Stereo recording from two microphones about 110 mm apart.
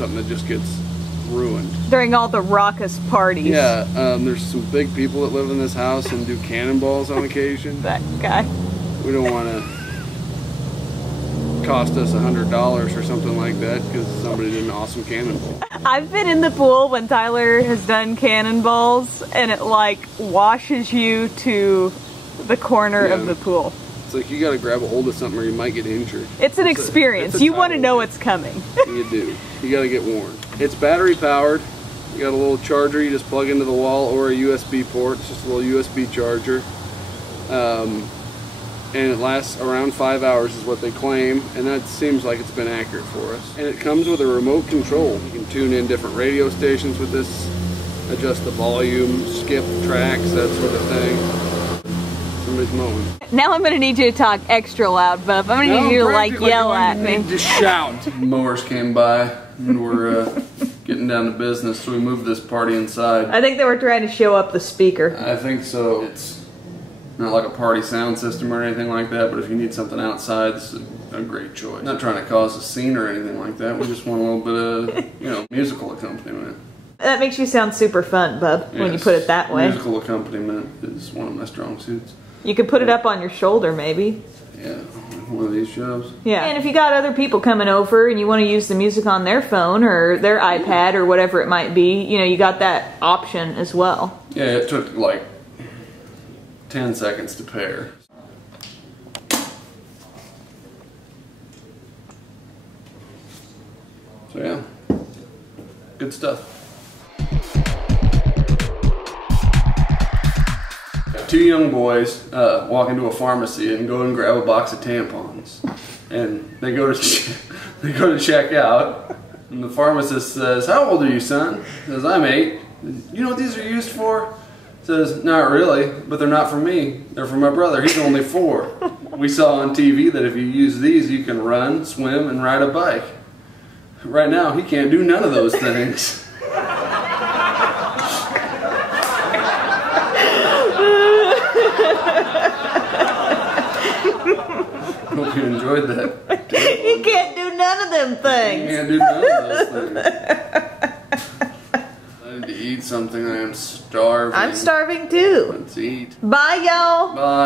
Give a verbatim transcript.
something that just gets ruined. During all the raucous parties. Yeah, um, there's some big people that live in this house and do cannonballs on occasion. That guy. We don't want to cost us a hundred dollars or something like that because somebody did an awesome cannonball. I've been in the pool when Tyler has done cannonballs and it like washes you to the corner yeah. of the pool. It's like you gotta grab a hold of something or you might get injured. It's an it's experience. A, it's you want to know what's coming. You do. You gotta get warned. It's battery powered. You got a little charger you just plug into the wall or a U S B port. It's just a little U S B charger. Um, and it lasts around five hours is what they claim, and that seems like it's been accurate for us. And it comes with a remote control. You can tune in different radio stations with this, adjust the volume, skip tracks, that sort of thing. Somebody's mowing. Now I'm going to need you to talk extra loud, Buff. I'm going to no, need you to like yell at me. Need to shout. Mowers came by and we're uh, getting down to business, so we moved this party inside. I think they were trying to show up the speaker. I think so. It's not like a party sound system or anything like that, but if you need something outside, this is a great choice. Not trying to cause a scene or anything like that. We just want a little bit of, you know, musical accompaniment. That makes you sound super fun, Bub, yes, when you put it that way. Musical accompaniment is one of my strong suits. You could put it up on your shoulder, maybe. Yeah, one of these jobs. Yeah, and if you got other people coming over and you want to use the music on their phone or their iPad or whatever it might be, you know, you got that option as well. Yeah, it took like ten seconds to pair. So yeah, good stuff. Two young boys uh, walk into a pharmacy and go and grab a box of tampons, and they go to they go to check out, and the pharmacist says, "How old are you, son?" He says, "I'm eight." "You know what these are used for?" He says, "Not really, but they're not for me. They're for my brother. He's only four. We saw on T V that if you use these, you can run, swim, and ride a bike. Right now, he can't do none of those things." Hope you enjoyed that. You can't do none of them things. You can't do none of those things. I need to eat something. I am starving. I'm starving too. Let's eat. Bye, y'all. Bye.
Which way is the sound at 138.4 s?
25° left (ahead or behind).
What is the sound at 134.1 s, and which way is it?
Speech, centre (ahead or behind).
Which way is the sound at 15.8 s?
10° left (ahead or behind).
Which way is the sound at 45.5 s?
Centre (ahead or behind).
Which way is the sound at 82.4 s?
10° left (ahead or behind).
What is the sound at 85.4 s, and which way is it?
A woman's voice, 5° left (ahead or behind).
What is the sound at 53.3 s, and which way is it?
Speech, 10° left (ahead or behind).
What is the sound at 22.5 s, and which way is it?
Speech, 15° left (ahead or behind).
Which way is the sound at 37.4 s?
Centre (ahead or behind).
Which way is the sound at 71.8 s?
Centre (ahead or behind).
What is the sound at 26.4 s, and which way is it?
Speech, 15° left (ahead or behind).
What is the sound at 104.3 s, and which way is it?
Music, centre (ahead or behind).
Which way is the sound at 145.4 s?
Centre (ahead or behind).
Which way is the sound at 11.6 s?
Centre (ahead or behind).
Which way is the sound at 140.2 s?
15° left (ahead or behind).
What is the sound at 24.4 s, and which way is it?
Speech, centre (ahead or behind).